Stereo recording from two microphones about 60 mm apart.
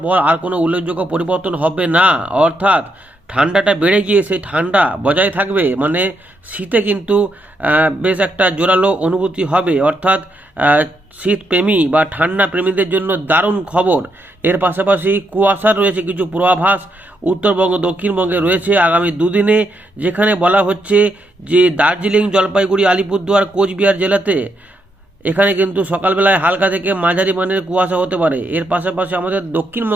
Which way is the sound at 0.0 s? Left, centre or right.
Right.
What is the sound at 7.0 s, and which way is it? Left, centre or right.
Speech, centre.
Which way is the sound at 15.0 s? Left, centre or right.
Right.